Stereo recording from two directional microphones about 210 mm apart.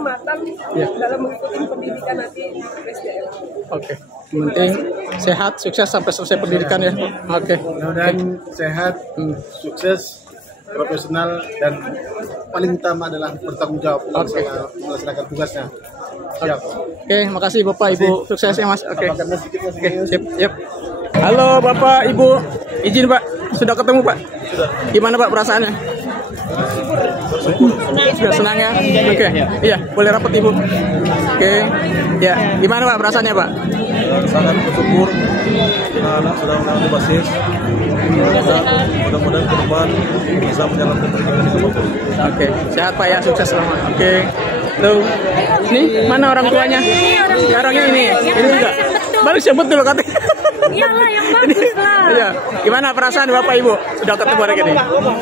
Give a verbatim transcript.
matang ya dalam mengikuti pendidikan nanti S D M. Oke, yang penting sehat, sukses sampai selesai pendidikan ya. Oke, mudah-mudahan sehat, hmm. sukses, profesional, dan paling utama adalah bertanggung jawab okay. melaksanakan tugasnya. Siap. Oke, makasih Bapak Ibu, sukses ya Mas. Oke, oke, sip, yep. Halo Bapak Ibu, izin Pak, sudah ketemu Pak? Sudah. Gimana Pak perasaannya? Sudah senang ya? Oke, okay. Iya, boleh rapat Ibu. Oke, okay. Ya, gimana Pak perasaannya Pak? Sangat bersyukur, anak-anak sudah menangani basis. Mudah-mudahan ke depan bisa menjalankan pendidikan di Papua. Oke, sehat Pak ya, sukses selamat. Oke, okay. Tuh, ini mana orang tuanya? Orangnya ini, ini juga. Baru sebut dulu katanya. Iyalah yang bagus lah. Iya, gimana perasaan Bapak Ibu sudah ketemu hari ini?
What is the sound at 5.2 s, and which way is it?
A man's voice, 20° right (ahead or behind).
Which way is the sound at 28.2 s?
15° right (ahead or behind).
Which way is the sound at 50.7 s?
50° left (ahead or behind).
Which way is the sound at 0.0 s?
15° left (ahead or behind).